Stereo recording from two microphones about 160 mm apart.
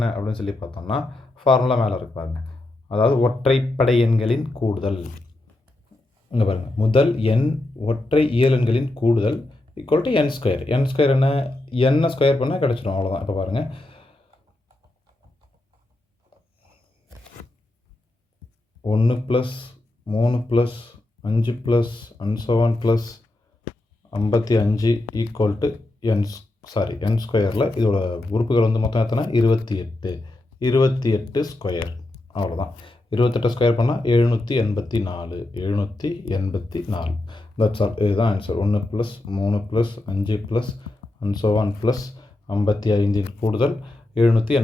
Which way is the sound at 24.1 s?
25° left (ahead or behind).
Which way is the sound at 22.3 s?
25° left (ahead or behind).